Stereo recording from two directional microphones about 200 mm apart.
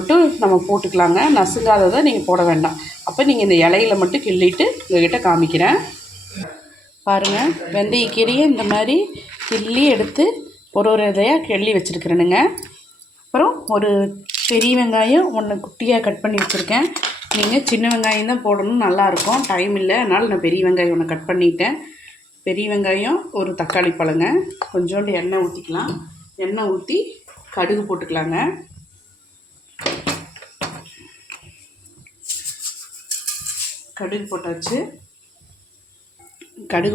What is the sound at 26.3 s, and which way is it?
Speech, 15° left (ahead or behind).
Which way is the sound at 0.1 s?
Centre (ahead or behind).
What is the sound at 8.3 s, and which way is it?
Speech, centre (ahead or behind).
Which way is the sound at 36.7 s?
10° left (ahead or behind).